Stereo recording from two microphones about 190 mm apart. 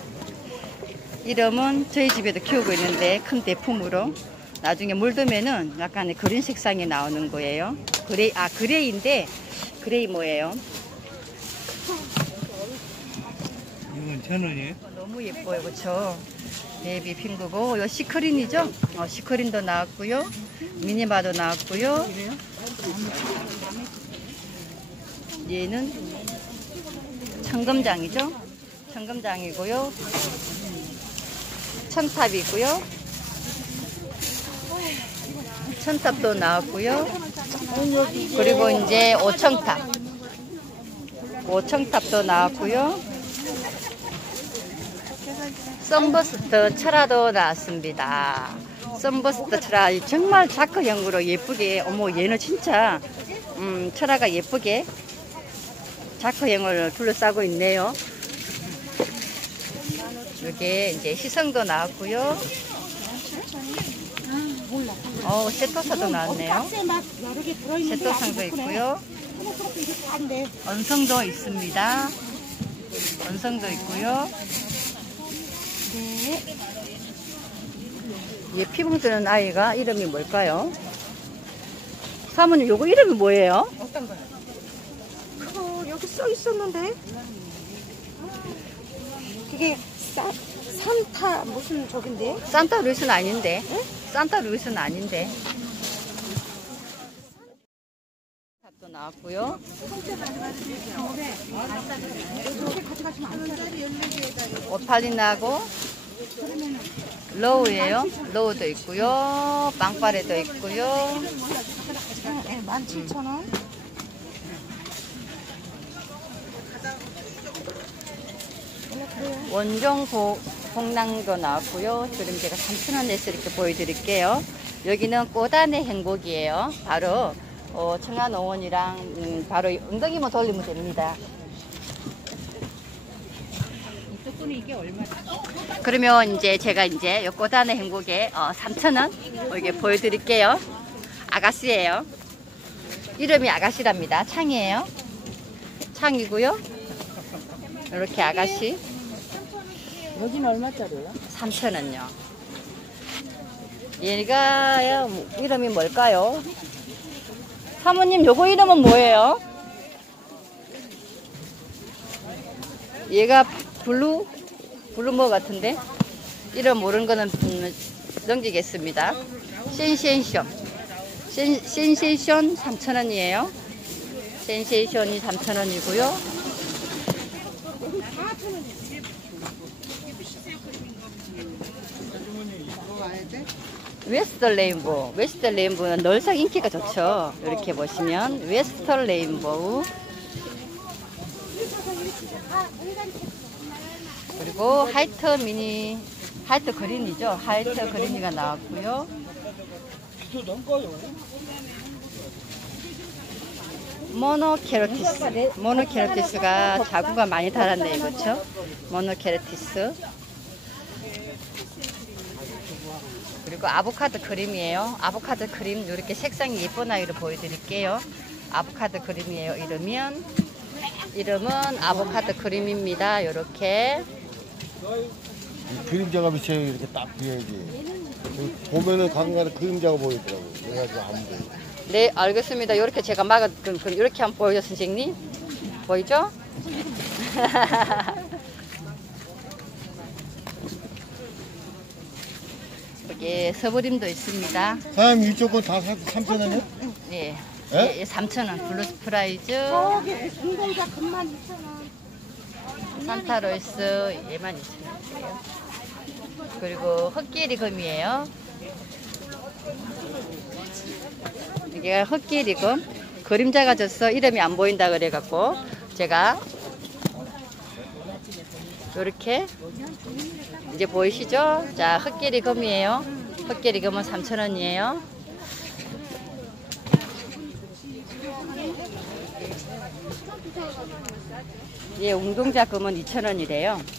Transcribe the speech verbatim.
이름은 저희 집에도 키우고 있는데 큰 대품으로 나중에 물들면은 약간의 그린 색상이 나오는 거예요. 그레이, 아 그레이인데 그레이 뭐예요? 이건 천 원이에요? 너무 예뻐요, 그렇죠? 베이비 핑크고, 이거 시크린이죠? 어, 시크린도 나왔고요, 미니바도 나왔고요. 얘는 청금장이죠? 청금장이고요. 천탑이고요. 천탑도 나왔고요. 그리고 이제 오청탑. 오청탑도 나왔고요. 썬버스트 철화도 나왔습니다. 썬버스트 철화 정말 자크형으로 예쁘게, 어머 얘는 진짜 음, 철화가 예쁘게 자크형을 둘러싸고 있네요. 이게 이제 시성도 나왔고요. 어, 세토사도 나왔네요. 세토상도 있고요. 언성도 있습니다. 언성도 있고요. 얘 피부 드는 아이가 이름이 뭘까요? 사모님, 요거 이름이 뭐예요? 어떤 거요? 그거 여기 써 있었는데. 그게 사, 산타 무슨 저긴데? 산타 루이스는 아닌데. 네? 산타 루이스는 아닌데. 또 나왔고요. 오팔리나고 로우예요. 로우도 있고요. 빵빠레도 있고요. 만 칠천 원. 원종 복랑도 나왔고요. 지금 제가 삼천원에서 이렇게 보여드릴게요. 여기는 꽃안의 행복이에요. 바로 어, 청아농원이랑 음, 바로 엉덩이만 돌리면 됩니다. 이쪽 분이 이게 얼마죠? 그러면 이제 제가 이제 이 꽃안의 행복에 어, 삼천원 이렇게 보여드릴게요. 아가씨예요. 이름이 아가씨랍니다. 창이에요. 창이고요. 이렇게 아가씨. 여기는 얼마짜리요? 삼천원요. 얘가 이름이 뭘까요? 사모님, 요거 이름은 뭐예요? 얘가 블루? 블루모 같은데? 이름 모르는 거는 넘기겠습니다. 센세이션. 센, 센세이션 삼천원이에요. 센세이션이 삼천원이고요. 웨스턴 레인보우. 웨스턴 레인보우는 널상 인기가 좋죠. 이렇게 보시면 웨스턴 레인보우. 그리고 하이트 미니, 하이트 그린이죠. 하이트 그린이가 나왔고요. 모노케라티스. 모노케라티스가 자구가 많이 달았네요. 그렇죠? 모노케라티스. 그리고 아보카도 크림이에요. 아보카도 크림 이렇게 색상이 예쁜 아이를 보여드릴게요. 아보카도 크림이에요. 이름은 이름은 아보카도 크림입니다. 이렇게 그림자가 비쳐요. 이렇게 딱 비어야지. 보면은 가끔가다 그림자가 보이더라고. 그래가지고 안 보여. 네, 알겠습니다. 이렇게 제가 막 그럼 이렇게 한번 보여줘, 선생님. 보이죠? 예, 서브림도 있습니다. 사장님, 이쪽 건 다 삼천 원이요? 네. 예, 예, 삼천 원. 블루스 프라이즈. 저기 공공자 금만 이천 원. 산타로이스 얘만 이천 원이에요. 그리고 흑기리 금이에요. 이게 흑기리 금. 그림자가 져서 이름이 안 보인다 그래갖고 제가 이렇게 이제 보이시죠? 자, 흑기리 금이에요. 흑기리 금은 삼천 원이에요. 예, 웅동자 금은 이천 원이래요.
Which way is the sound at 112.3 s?
20° right (ahead or behind).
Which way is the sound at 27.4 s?
5° right (ahead or behind).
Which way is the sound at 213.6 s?
5° right (ahead or behind).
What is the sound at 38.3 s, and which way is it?
Speech, centre (ahead or behind).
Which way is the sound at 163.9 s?
10° left (ahead or behind).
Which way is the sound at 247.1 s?
Centre (ahead or behind).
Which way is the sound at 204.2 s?
Centre (ahead or behind).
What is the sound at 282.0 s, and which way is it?
Speech, 15° left (ahead or behind).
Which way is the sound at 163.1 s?
Centre (ahead or behind).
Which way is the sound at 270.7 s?
Centre (ahead or behind).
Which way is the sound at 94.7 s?
10° left (ahead or behind).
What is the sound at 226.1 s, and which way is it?
Speech, 35° right (ahead or behind).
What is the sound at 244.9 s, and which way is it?
Speech, 45° right (ahead or behind).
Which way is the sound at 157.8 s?
10° left (ahead or behind).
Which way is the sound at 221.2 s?
5° right (ahead or behind).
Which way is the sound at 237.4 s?
5° left (ahead or behind).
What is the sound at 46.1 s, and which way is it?
Speech, 5° left (ahead or behind).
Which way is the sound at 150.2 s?
30° left (ahead or behind).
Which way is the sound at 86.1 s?
5° right (ahead or behind).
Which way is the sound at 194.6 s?
Centre (ahead or behind).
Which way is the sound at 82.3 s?
15° right (ahead or behind).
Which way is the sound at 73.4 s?
Centre (ahead or behind).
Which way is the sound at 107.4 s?
5° left (ahead or behind).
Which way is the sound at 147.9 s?
Centre (ahead or behind).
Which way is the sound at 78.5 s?
15° left (ahead or behind).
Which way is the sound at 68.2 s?
Centre (ahead or behind).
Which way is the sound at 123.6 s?
Centre (ahead or behind).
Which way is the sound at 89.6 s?
30° left (ahead or behind).